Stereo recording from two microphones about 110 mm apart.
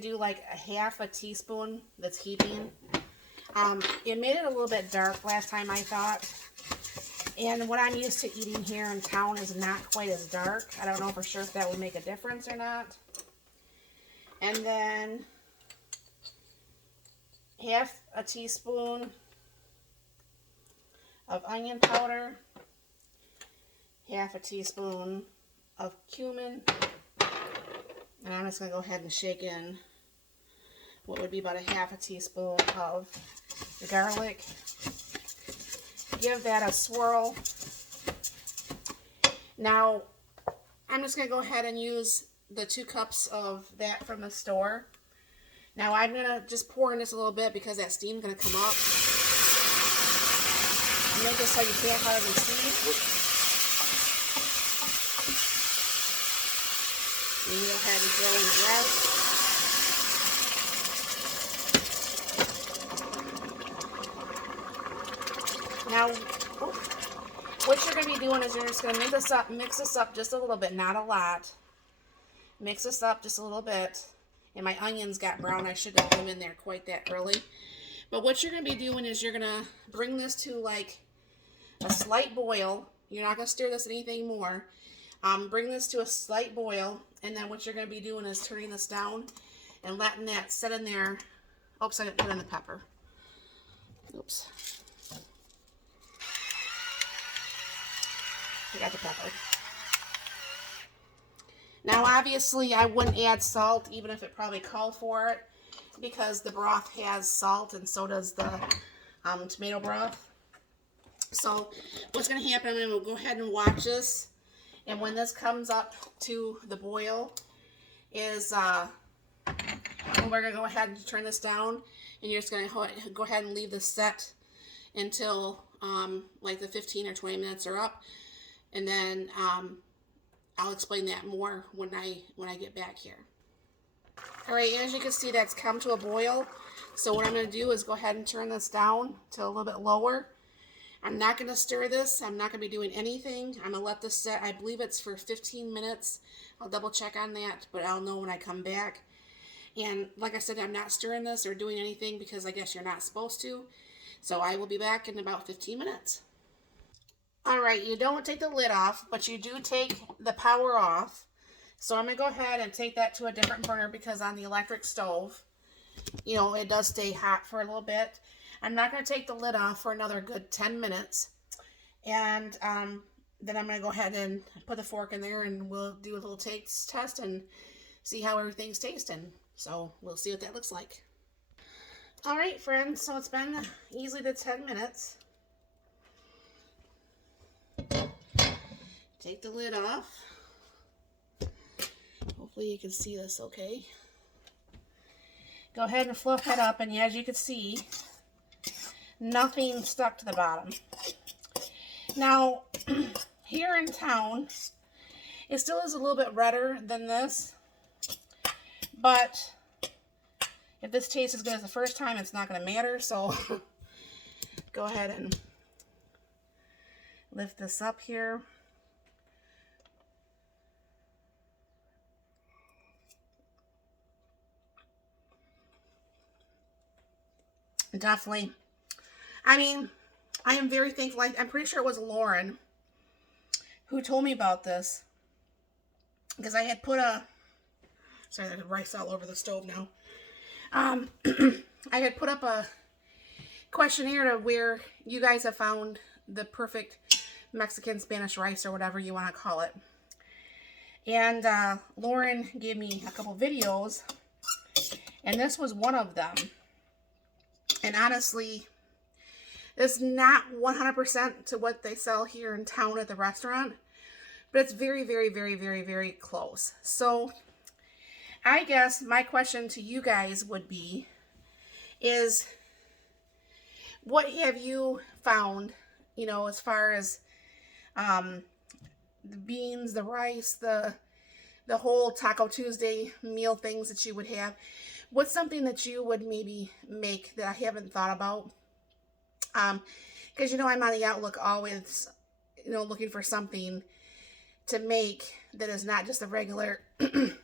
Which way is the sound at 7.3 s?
15° right (ahead or behind).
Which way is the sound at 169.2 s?
30° right (ahead or behind).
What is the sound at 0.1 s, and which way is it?
Speech, 25° right (ahead or behind).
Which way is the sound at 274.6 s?
15° right (ahead or behind).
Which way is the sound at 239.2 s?
50° right (ahead or behind).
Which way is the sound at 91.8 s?
10° right (ahead or behind).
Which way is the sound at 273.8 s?
40° right (ahead or behind).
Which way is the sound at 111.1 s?
35° right (ahead or behind).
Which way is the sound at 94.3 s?
40° right (ahead or behind).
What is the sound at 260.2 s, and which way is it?
Speech, 15° right (ahead or behind).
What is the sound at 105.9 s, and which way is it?
A woman's voice, 20° right (ahead or behind).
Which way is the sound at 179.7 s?
45° right (ahead or behind).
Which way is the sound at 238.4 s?
25° right (ahead or behind).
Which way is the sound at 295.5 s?
15° right (ahead or behind).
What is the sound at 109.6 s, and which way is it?
Speech, 15° right (ahead or behind).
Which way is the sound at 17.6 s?
25° right (ahead or behind).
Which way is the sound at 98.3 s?
15° left (ahead or behind).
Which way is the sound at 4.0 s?
25° right (ahead or behind).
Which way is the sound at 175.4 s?
35° right (ahead or behind).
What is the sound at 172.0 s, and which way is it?
Speech, 25° right (ahead or behind).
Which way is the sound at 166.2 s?
35° right (ahead or behind).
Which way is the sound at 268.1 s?
10° right (ahead or behind).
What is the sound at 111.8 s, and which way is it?
Speech, 55° right (ahead or behind).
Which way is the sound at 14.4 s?
45° right (ahead or behind).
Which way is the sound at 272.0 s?
30° right (ahead or behind).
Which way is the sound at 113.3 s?
65° right (ahead or behind).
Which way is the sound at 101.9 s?
35° right (ahead or behind).